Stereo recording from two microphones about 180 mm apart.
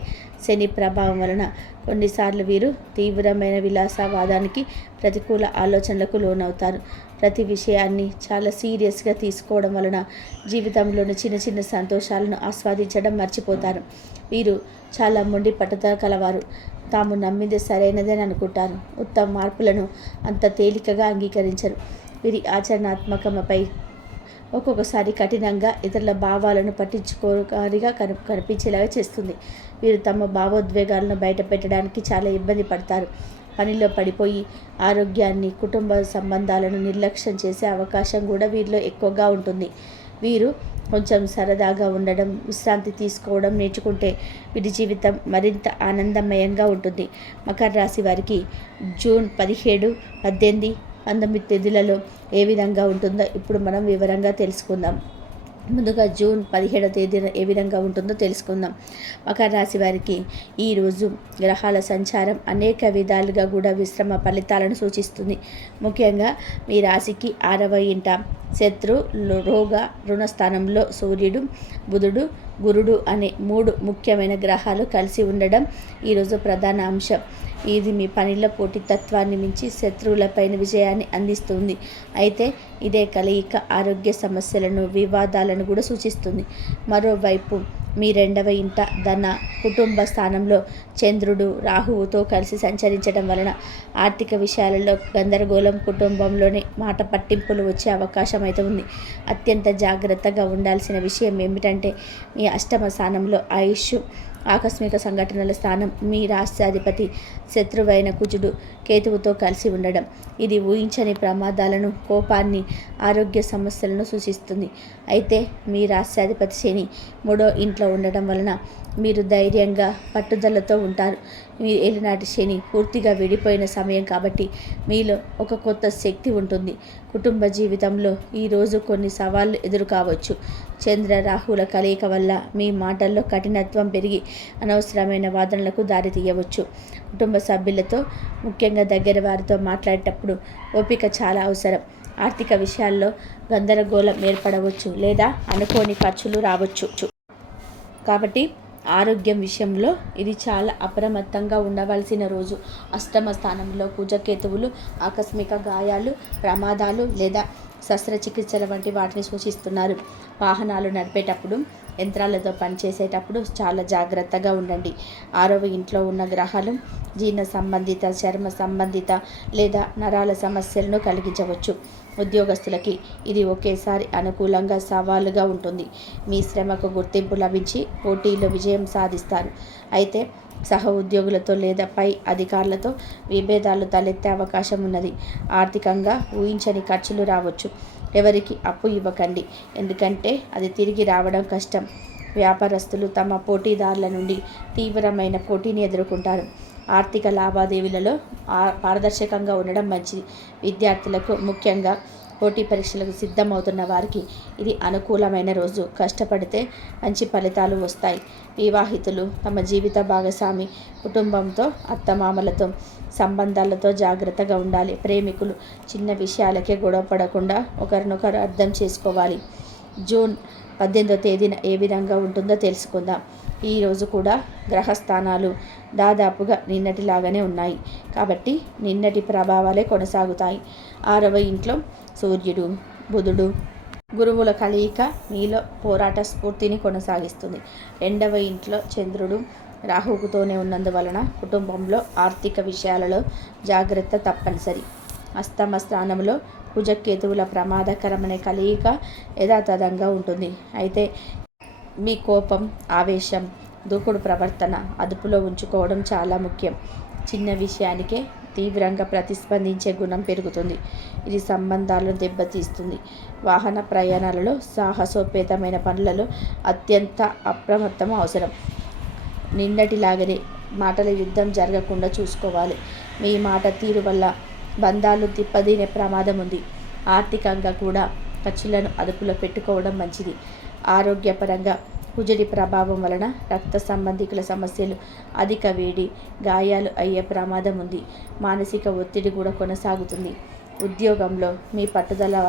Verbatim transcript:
శని ప్రభావం వలన కొన్నిసార్లు వీరు తీవ్రమైన విలాసవాదానికి, ప్రతికూల ఆలోచనలకు లోనవుతారు. ప్రతి విషయాన్ని చాలా సీరియస్గా తీసుకోవడం వలన జీవితంలోని చిన్న చిన్న సంతోషాలను ఆస్వాదించడం మర్చిపోతారు. వీరు చాలా మొండి పట్టుదల కలవారు. తాము నమ్మింది సరైనదని అనుకుంటారు. ఉత్తమ మార్పులను అంత తేలికగా అంగీకరించరు. వీరి ఆచరణాత్మకమపై ఒక్కొక్కసారి కఠినంగా ఇతరుల భావాలను పట్టించుకోగారిగా కను కనిపించేలాగా చేస్తుంది. వీరు తమ భావోద్వేగాలను బయటపెట్టడానికి చాలా ఇబ్బంది పడతారు. పనిలో పడిపోయి ఆరోగ్యాన్ని, కుటుంబ సంబంధాలను నిర్లక్ష్యం చేసే అవకాశం కూడా వీరిలో ఎక్కువగా ఉంటుంది. వీరు కొంచెం సరదాగా ఉండడం, విశ్రాంతి తీసుకోవడం నేర్చుకుంటే వీరి జీవితం మరింత ఆనందమయంగా ఉంటుంది. మకర రాశి వారికి జూన్ పదిహేడు పద్దెనిమిది పంతొమ్మిది తేదీలలో ఏ విధంగా ఉంటుందో ఇప్పుడు మనం వివరంగా తెలుసుకుందాం. ముందుగా జూన్ పదిహేడవ తేదీన ఏ విధంగా ఉంటుందో తెలుసుకుందాం. మకర రాశి వారికి ఈరోజు గ్రహాల సంచారం అనేక విధాలుగా కూడా విశ్రమ ఫలితాలను సూచిస్తుంది. ముఖ్యంగా మీ రాశికి ఆరవ ఇంట శత్రు, రోగ, రుణ స్థానంలో సూర్యుడు, బుధుడు, గురుడు అనే మూడు ముఖ్యమైన గ్రహాలు కలిసి ఉండడం ఈరోజు ప్రధాన అంశం. ఇది మీ పనిలో పోటీతత్వాన్ని మించి శత్రువులపైన విజయాన్ని అందిస్తుంది. అయితే ఇదే కలయిక ఆరోగ్య సమస్యలను, వివాదాలను కూడా సూచిస్తుంది. మరోవైపు మీ రెండవ ఇంట ధన, కుటుంబ స్థానంలో చంద్రుడు రాహువుతో కలిసి సంచరించడం వలన ఆర్థిక విషయాలలో గందరగోళం, కుటుంబంలోనే మాట పట్టింపులు వచ్చే అవకాశం అయితే ఉంది. అత్యంత జాగ్రత్తగా ఉండాల్సిన విషయం ఏమిటంటే మీ అష్టమ స్థానంలో ఆయుష్, ఆకస్మిక సంఘటనల స్థానం, మీ రాష్ట్రాధిపతి శత్రువైన కుజుడు కేతువుతో కలిసి ఉండడం. ఇది ఊహించని ప్రమాదాలను, కోపాన్ని, ఆరోగ్య సమస్యలను సూచిస్తుంది. అయితే మీ రాష్ట్రాధిపతి శని మూడో ఇంట్లో ఉండడం వలన మీరు ధైర్యంగా, పట్టుదలతో ఉంటారు. మీ ఏలినాటి శని పూర్తిగా విడిపోయిన సమయం కాబట్టి మీలో ఒక కొత్త శక్తి ఉంటుంది. కుటుంబ జీవితంలో ఈరోజు కొన్ని సవాళ్లు ఎదురు కావచ్చు. చంద్ర రాహుల కలయిక వల్ల మీ మాటల్లో కఠినత్వం పెరిగి అనవసరమైన వాదనలకు దారితీయవచ్చు. కుటుంబ సభ్యులతో, ముఖ్యంగా దగ్గర వారితో మాట్లాడేటప్పుడు ఓపిక చాలా అవసరం. ఆర్థిక విషయాల్లో గందరగోళం ఏర్పడవచ్చు లేదా అనుకోని ఖర్చులు రావచ్చు. కాబట్టి ఆరోగ్యం విషయంలో ఇది చాలా అప్రమత్తంగా ఉండవలసిన రోజు. అష్టమ స్థానంలో కుజకేతువులు ఆకస్మిక గాయాలు, ప్రమాదాలు లేదా శస్త్రచికిత్సల వంటి వాటిని సూచిస్తున్నారు. వాహనాలు నడిపేటప్పుడు, యంత్రాలతో పనిచేసేటప్పుడు చాలా జాగ్రత్తగా ఉండండి. ఆరవ ఇంట్లో ఉన్న గ్రహాలు జీర్ణ సంబంధిత, చర్మ సంబంధిత లేదా నరాల సమస్యలను కలిగించవచ్చు. ఉద్యోగస్తులకి ఇది ఒకేసారి అనుకూలంగా, సవాలుగా ఉంటుంది. మీ శ్రమకు గుర్తింపు లభించి పోటీలో విజయం సాధిస్తారు. అయితే సహ ఉద్యోగులతో లేదా పై అధికారులతో విభేదాలు తలెత్తే అవకాశం ఉన్నది. ఆర్థికంగా ఊహించని ఖర్చులు రావచ్చు. ఎవరికి అప్పు ఇవ్వకండి, ఎందుకంటే అది తిరిగి రావడం కష్టం. వ్యాపారస్తులు తమ పోటీదారుల నుండి తీవ్రమైన పోటీని ఎదుర్కొంటారు. ఆర్థిక లావాదేవీలలో పారదర్శకంగా ఉండడం మంచిది. విద్యార్థులకు, ముఖ్యంగా పోటీ పరీక్షలకు సిద్ధమవుతున్న వారికి ఇది అనుకూలమైన రోజు. కష్టపడితే మంచి ఫలితాలు వస్తాయి. వివాహితులు తమ జీవిత భాగస్వామి, కుటుంబంతో, అత్తమామలతో సంబంధాలతో జాగ్రత్తగా ఉండాలి. ప్రేమికులు చిన్న విషయాలకే గొడవ పడకుండా ఒకరినొకరు అర్థం చేసుకోవాలి. జూన్ పద్దెనిమిదో తేదీన ఏ విధంగా ఉంటుందో తెలుసుకుందాం. ఈరోజు కూడా గ్రహస్థానాలు దాదాపుగా నిన్నటిలాగానే ఉన్నాయి కాబట్టి నిన్నటి ప్రభావాలే కొనసాగుతాయి. ఆరవ ఇంట్లో సూర్యుడు, బుధుడు, గురువుల కలయిక మీలో పోరాట స్ఫూర్తిని కొనసాగిస్తుంది. రెండవ ఇంట్లో చంద్రుడు రాహువుతోనే ఉన్నందువలన కుటుంబంలో ఆర్థిక విషయాలలో జాగ్రత్త తప్పనిసరి. అష్టమ స్థానంలో కుజకేతువుల ప్రమాదకరమైన కలయిక యథాతథంగా ఉంటుంది. అయితే మీ కోపం, ఆవేశం, దూకుడు ప్రవర్తన అదుపులో ఉంచుకోవడం చాలా ముఖ్యం. చిన్న విషయానికే తీవ్రంగా ప్రతిస్పందించే గుణం పెరుగుతుంది. ఇది సంబంధాలను దెబ్బతీస్తుంది. వాహన ప్రయాణాలలో, సాహసోపేతమైన పనులలో అత్యంత అప్రమత్తం అవసరం. నిన్నటిలాగనే మాటల యుద్ధం జరగకుండా చూసుకోవాలి. మీ మాట తీరు వల్ల బంధాలు తిప్పదీనే ప్రమాదం ఉంది. ఆర్థికంగా కూడా ఖర్చులను అదుపులో పెట్టుకోవడం మంచిది. ఆరోగ్యపరంగా కుజుడి ప్రభావం వలన రక్త సంబంధికుల సమస్యలు, అధిక వేడి, గాయాలు అయ్యే ప్రమాదం ఉంది. మానసిక ఒత్తిడి కూడా కొనసాగుతుంది. ఉద్యోగంలో మీ పట్టుదల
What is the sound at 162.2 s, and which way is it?
A woman's voice, 15° right (ahead or behind).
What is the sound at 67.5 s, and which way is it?
A woman's voice, 20° right (ahead or behind).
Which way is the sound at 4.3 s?
20° right (ahead or behind).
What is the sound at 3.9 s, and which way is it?
Speech, 35° right (ahead or behind).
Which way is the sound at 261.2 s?
15° right (ahead or behind).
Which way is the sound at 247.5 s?
20° right (ahead or behind).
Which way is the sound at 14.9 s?
20° right (ahead or behind).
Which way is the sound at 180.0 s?
20° right (ahead or behind).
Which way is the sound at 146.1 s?
30° right (ahead or behind).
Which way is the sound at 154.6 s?
55° right (ahead or behind).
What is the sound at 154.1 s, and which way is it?
Speech, 70° right (ahead or behind).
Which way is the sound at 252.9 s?
15° right (ahead or behind).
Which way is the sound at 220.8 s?
15° right (ahead or behind).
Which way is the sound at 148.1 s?
15° right (ahead or behind).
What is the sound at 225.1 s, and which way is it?
A woman's voice, 20° right (ahead or behind).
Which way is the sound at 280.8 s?
15° right (ahead or behind).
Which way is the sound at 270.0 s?
15° right (ahead or behind).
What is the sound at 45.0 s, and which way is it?
A woman's voice, 20° right (ahead or behind).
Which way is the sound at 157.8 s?
20° right (ahead or behind).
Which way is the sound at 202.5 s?
20° right (ahead or behind).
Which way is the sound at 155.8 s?
25° right (ahead or behind).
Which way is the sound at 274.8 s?
15° right (ahead or behind).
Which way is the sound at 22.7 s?
15° right (ahead or behind).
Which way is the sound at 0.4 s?
20° right (ahead or behind).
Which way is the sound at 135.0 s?
20° right (ahead or behind).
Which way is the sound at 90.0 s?
20° right (ahead or behind).